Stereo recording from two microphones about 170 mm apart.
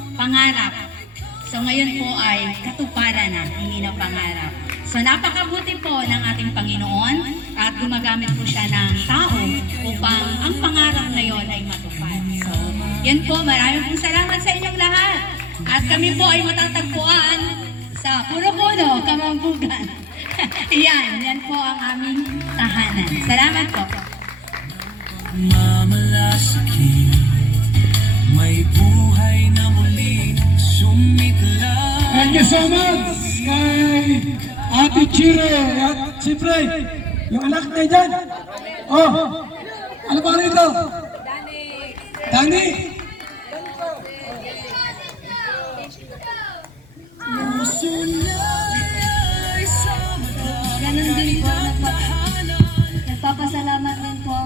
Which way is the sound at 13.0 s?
90° right.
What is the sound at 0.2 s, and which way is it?
A woman's voice, 90° right.